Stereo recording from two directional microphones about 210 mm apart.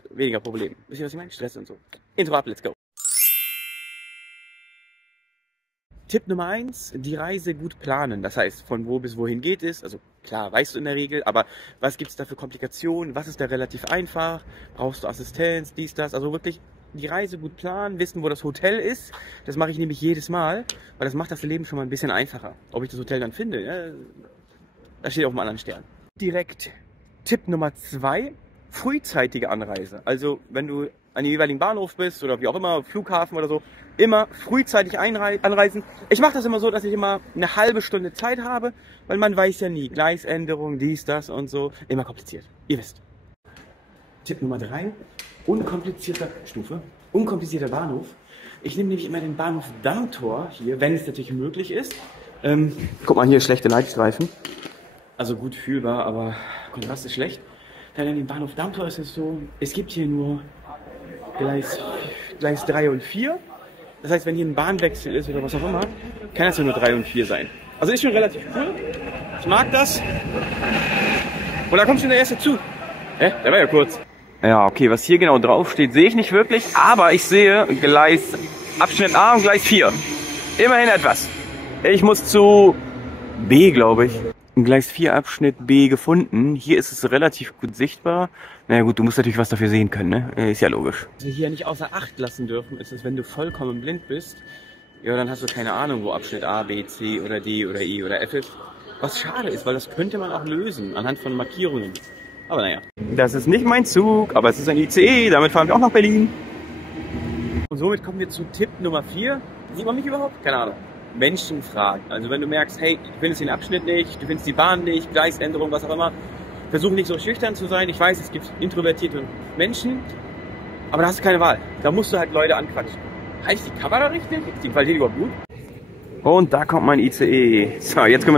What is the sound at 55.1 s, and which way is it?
Speech, 25° right (ahead or behind).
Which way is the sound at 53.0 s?
20° left (ahead or behind).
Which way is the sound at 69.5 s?
30° right (ahead or behind).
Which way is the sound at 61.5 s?
25° right (ahead or behind).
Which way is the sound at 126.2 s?
15° left (ahead or behind).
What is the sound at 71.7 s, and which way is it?
A man's voice, 20° right (ahead or behind).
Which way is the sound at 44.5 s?
25° right (ahead or behind).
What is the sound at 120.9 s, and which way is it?
Speech, 25° right (ahead or behind).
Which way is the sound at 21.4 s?
20° right (ahead or behind).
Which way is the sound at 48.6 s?
25° right (ahead or behind).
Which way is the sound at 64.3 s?
25° right (ahead or behind).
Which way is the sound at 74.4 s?
5° right (ahead or behind).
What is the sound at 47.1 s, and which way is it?
Speech, 25° right (ahead or behind).